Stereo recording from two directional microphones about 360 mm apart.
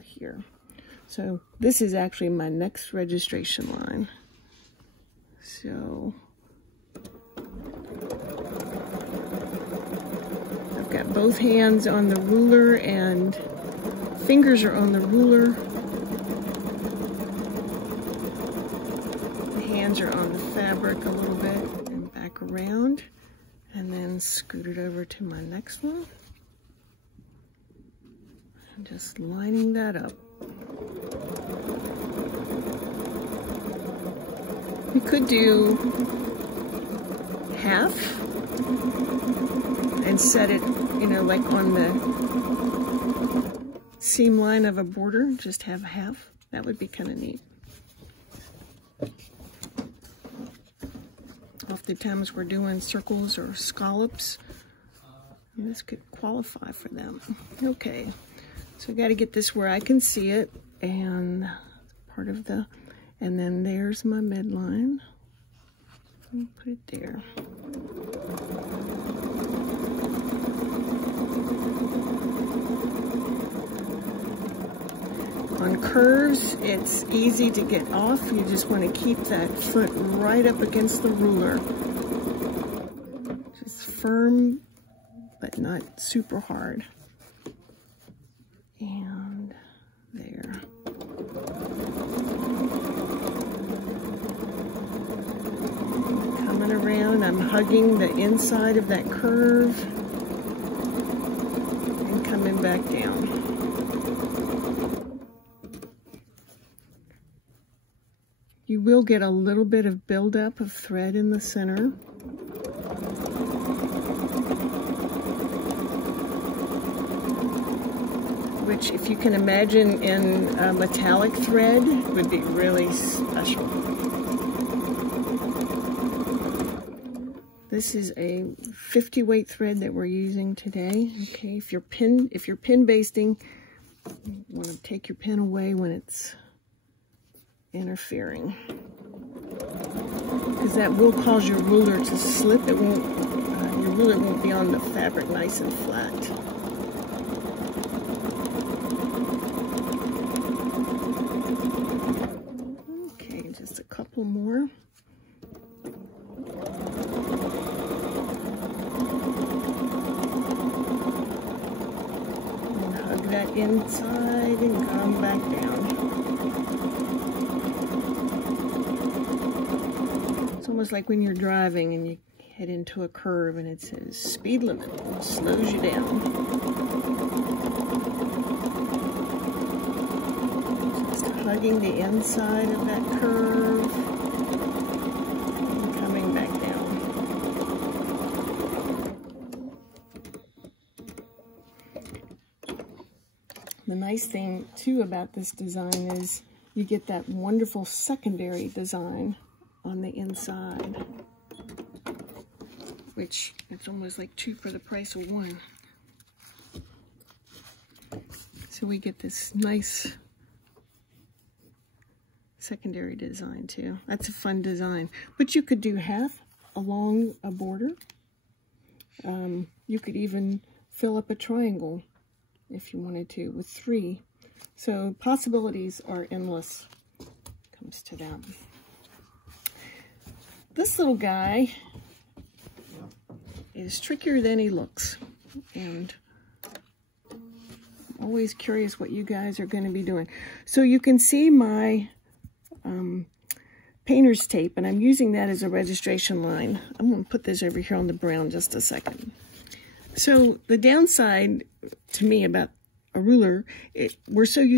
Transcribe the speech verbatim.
here. So this is actually my next registration line. So I've got both hands on the ruler and fingers are on the ruler. The hands are on the fabric a little bit and back around, and then scoot it over to my next one. And just lining that up. We could do half and set it, you know, like on the seam line of a border, just have half. That would be kind of neat. Oftentimes we're doing circles or scallops, and this could qualify for them. Okay, so I got to get this where I can see it, and part of the, and then there's my midline. Put it there. On curves, it's easy to get off. You just want to keep that foot right up against the ruler. Just firm, but not super hard. And there. Coming around, I'm hugging the inside of that curve and coming back down. You will get a little bit of buildup of thread in the center. Which, if you can imagine in a metallic thread, would be really special. This is a fifty weight thread that we're using today. Okay, if you're pin, if you're pin basting, you want to take your pin away when it's interfering, because that will cause your ruler to slip. It won't, uh, your ruler won't be on the fabric nice and flat. Okay, just a couple more. And hug that inside and come back down. Almost like when you're driving and you head into a curve and it says speed limit, it slows you down. Just hugging the inside of that curve and coming back down. The nice thing too about this design is you get that wonderful secondary design on the inside, which it's almost like two for the price of one. So we get this nice secondary design too. That's a fun design. But you could do half along a border. Um, you could even fill up a triangle if you wanted to with three. So possibilities are endless when it comes to that. This little guy is trickier than he looks, and I'm always curious what you guys are going to be doing. So you can see my um, painter's tape, and I'm using that as a registration line. I'm going to put this over here on the brown just a second. So the downside to me about a ruler, it, we're so used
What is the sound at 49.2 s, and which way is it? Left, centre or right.
Printer, centre.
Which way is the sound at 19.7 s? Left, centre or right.
Left.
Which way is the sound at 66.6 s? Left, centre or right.
Left.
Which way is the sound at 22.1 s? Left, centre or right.
Left.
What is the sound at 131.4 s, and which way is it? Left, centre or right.
Speech, left.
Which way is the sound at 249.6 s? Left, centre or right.
Left.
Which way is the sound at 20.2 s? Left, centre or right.
Left.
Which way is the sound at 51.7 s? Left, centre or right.
Left.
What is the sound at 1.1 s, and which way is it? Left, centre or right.
Speech, centre.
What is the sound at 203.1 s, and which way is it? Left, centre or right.
Speech, left.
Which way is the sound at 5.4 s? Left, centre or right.
Left.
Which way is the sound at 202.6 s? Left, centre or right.
Centre.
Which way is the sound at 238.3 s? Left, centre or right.
Left.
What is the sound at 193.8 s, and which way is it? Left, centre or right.
Speech, left.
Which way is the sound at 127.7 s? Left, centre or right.
Left.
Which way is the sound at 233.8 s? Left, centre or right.
Left.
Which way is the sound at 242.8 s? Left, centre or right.
Left.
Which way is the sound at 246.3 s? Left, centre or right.
Left.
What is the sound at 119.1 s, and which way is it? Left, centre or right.
Speech, left.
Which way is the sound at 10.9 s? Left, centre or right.
Left.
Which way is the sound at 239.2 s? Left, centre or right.
Left.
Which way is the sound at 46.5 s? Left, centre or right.
Left.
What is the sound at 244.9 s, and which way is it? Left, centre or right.
Speech, left.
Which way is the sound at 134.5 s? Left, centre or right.
Left.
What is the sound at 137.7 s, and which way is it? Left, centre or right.
Speech, left.